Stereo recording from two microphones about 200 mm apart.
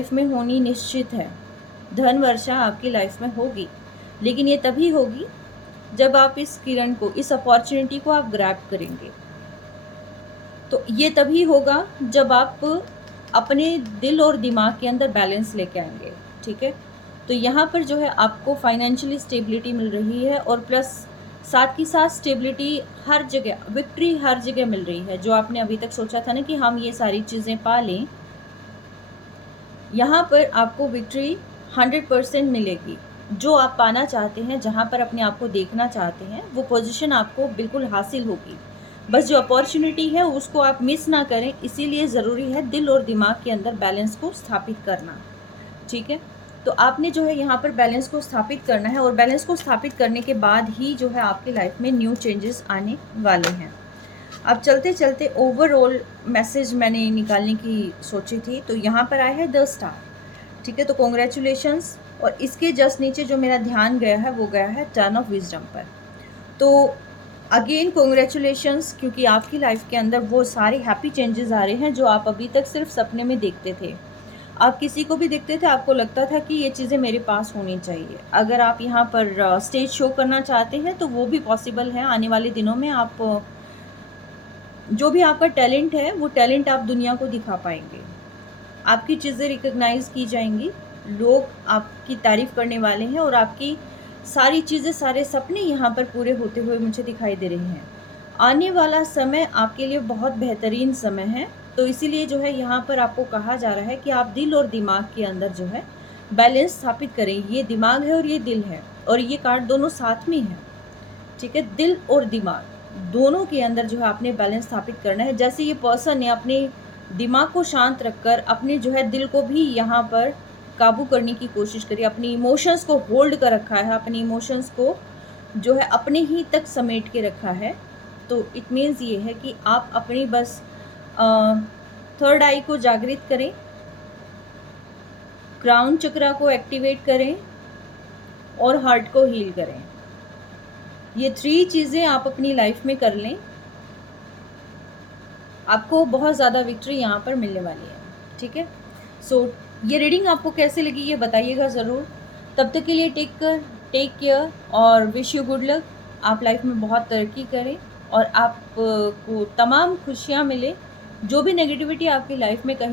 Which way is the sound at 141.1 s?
35° left (ahead or behind).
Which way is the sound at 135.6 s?
35° left (ahead or behind).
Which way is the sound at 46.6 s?
25° left (ahead or behind).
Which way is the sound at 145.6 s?
35° left (ahead or behind).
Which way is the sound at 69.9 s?
45° left (ahead or behind).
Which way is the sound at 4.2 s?
35° left (ahead or behind).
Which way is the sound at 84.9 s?
35° left (ahead or behind).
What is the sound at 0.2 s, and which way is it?
A woman's voice, 35° left (ahead or behind).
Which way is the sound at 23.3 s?
30° left (ahead or behind).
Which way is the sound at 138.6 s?
35° left (ahead or behind).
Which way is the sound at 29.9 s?
35° left (ahead or behind).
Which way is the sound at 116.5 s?
35° left (ahead or behind).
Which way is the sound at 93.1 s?
35° left (ahead or behind).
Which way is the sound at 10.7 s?
35° left (ahead or behind).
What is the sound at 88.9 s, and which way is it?
A woman's voice, 35° left (ahead or behind).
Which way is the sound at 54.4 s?
55° left (ahead or behind).